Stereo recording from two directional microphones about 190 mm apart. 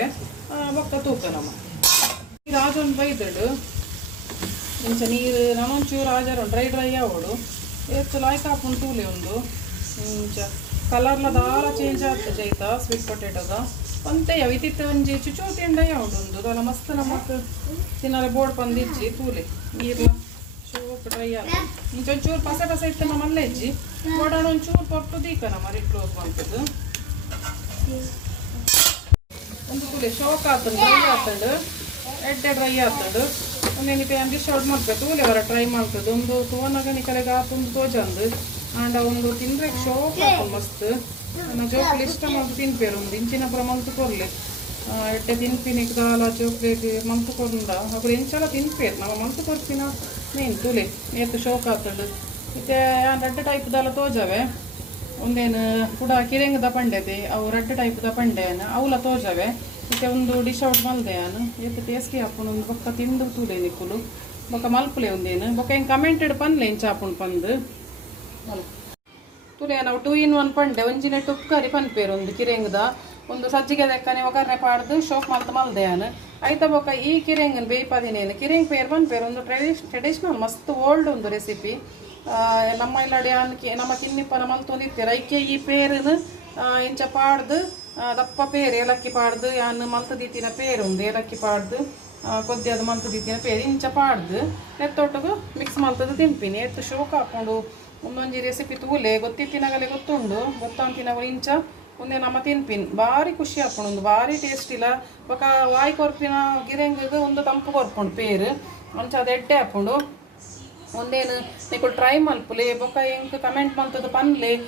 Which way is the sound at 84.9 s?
20° right (ahead or behind).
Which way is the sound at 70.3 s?
20° right (ahead or behind).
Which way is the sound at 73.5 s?
15° right (ahead or behind).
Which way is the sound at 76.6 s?
20° right (ahead or behind).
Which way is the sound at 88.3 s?
15° right (ahead or behind).